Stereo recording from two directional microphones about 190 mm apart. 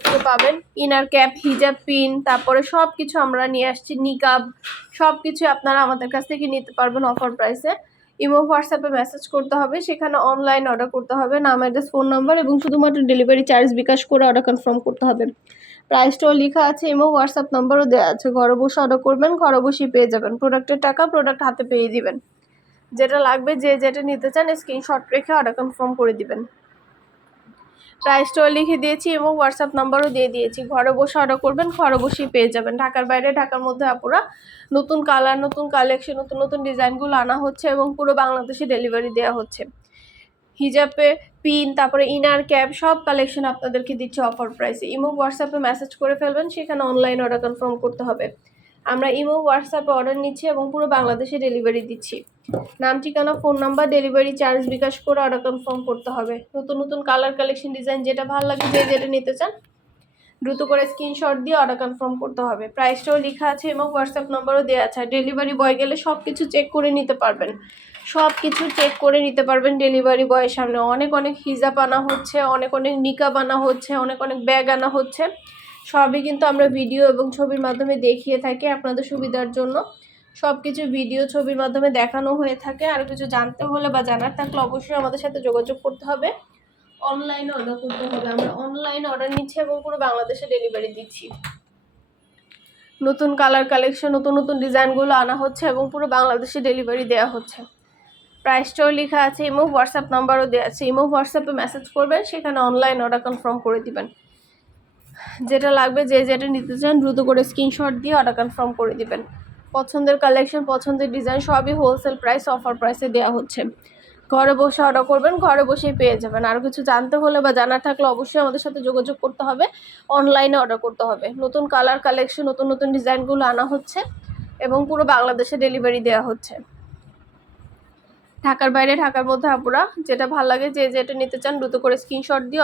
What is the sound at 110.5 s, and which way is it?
A woman's voice, 15° left (ahead or behind).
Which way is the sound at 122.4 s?
10° right (ahead or behind).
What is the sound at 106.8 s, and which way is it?
Speech, 15° right (ahead or behind).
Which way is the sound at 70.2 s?
15° left (ahead or behind).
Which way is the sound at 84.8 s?
10° right (ahead or behind).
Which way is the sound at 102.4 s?
15° left (ahead or behind).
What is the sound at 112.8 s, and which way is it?
Speech, 25° left (ahead or behind).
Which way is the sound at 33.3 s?
15° right (ahead or behind).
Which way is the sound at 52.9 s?
5° right (ahead or behind).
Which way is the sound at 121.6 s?
10° left (ahead or behind).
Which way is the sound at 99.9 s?
10° left (ahead or behind).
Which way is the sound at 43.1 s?
10° left (ahead or behind).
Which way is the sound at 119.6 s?
10° left (ahead or behind).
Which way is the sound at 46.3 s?
10° right (ahead or behind).